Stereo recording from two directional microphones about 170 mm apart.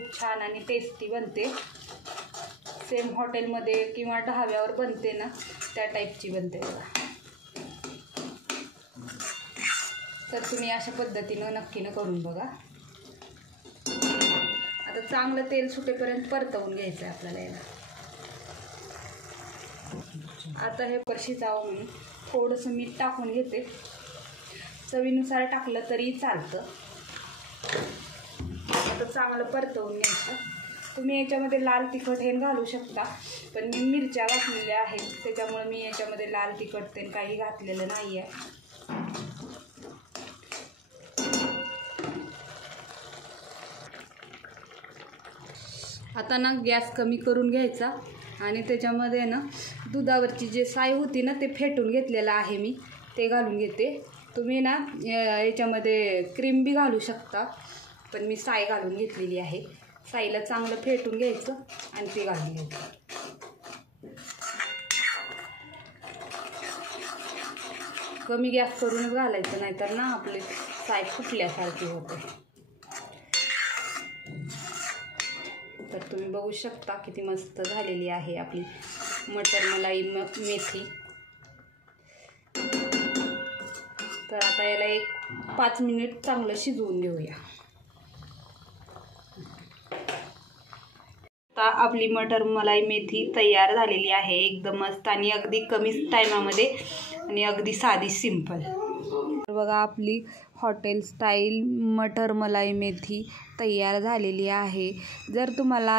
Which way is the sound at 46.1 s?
75° right (ahead or behind).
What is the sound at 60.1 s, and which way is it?
A woman's voice, 50° right (ahead or behind).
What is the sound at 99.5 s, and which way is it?
Speech, 25° right (ahead or behind).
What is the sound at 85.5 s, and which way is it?
A woman's voice, 45° right (ahead or behind).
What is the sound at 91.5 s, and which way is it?
A woman's voice, 5° left (ahead or behind).